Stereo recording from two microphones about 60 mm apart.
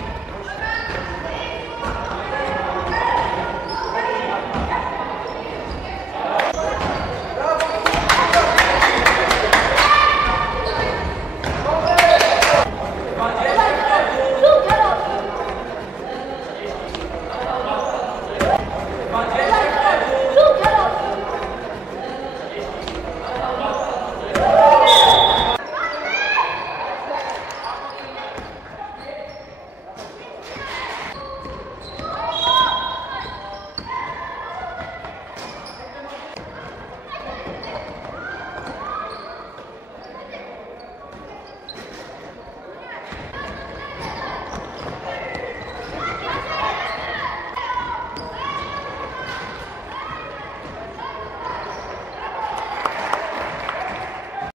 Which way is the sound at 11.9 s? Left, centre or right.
Centre.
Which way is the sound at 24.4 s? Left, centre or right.
Centre.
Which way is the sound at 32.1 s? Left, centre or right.
Right.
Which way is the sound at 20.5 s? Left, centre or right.
Centre.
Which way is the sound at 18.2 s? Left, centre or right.
Centre.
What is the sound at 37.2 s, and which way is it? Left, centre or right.
Basketball bounce, right.